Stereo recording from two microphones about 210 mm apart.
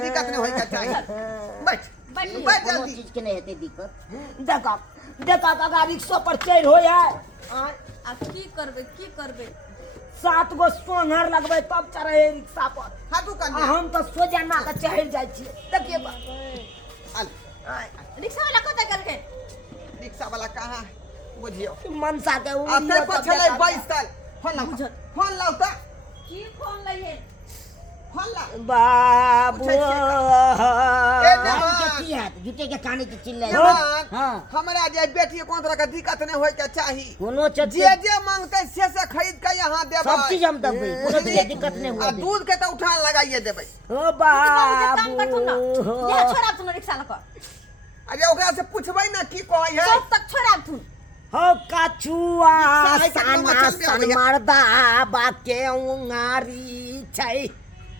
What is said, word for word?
दिक्कत नहीं होई का चाहिए बैठ बैठ जल्दी चीज के नहीं हेते दिक्कत देखा देखा का रिक्शा पर चढ़ हो यार आ की करबे की करबे सात गो सोनहर लगबे तब चढ़े रिक्शा पर खादू कर हम तो सोजा ना के चढ़ जाय छी देखिए रिक्शा वाला कत गल के रिक्शा वाला कहां बुझियो मनसा के उ अपने पछले बाईस साल फोन लाओ फोन लाओ त की फोन लइए फोन ला बाबू ए के की है जुटे के काने के चिल्लाए हां हमरा जे बेटी कोन तरह के दिक्कत नहीं होय के चाही कोनो जे जे मांगते से से खरीद के यहां देबे सब चीज हम देबे कोनो दिक्कत नहीं होय दूध के त उठान लगाइए देबे ओ बाबू ये छोड़ा तू रिक्शा लक अरे ओकरा से पूछबै ना की कहै है सब तक छोड़ा तू हो काचुआ साना सन मर्दा बाके उंगारी छै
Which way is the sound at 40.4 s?
5° right (ahead or behind).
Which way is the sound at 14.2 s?
5° left (ahead or behind).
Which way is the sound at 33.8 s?
20° left (ahead or behind).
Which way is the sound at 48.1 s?
10° left (ahead or behind).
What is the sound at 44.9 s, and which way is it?
A man's voice, 15° left (ahead or behind).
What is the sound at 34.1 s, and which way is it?
A woman's voice, centre (ahead or behind).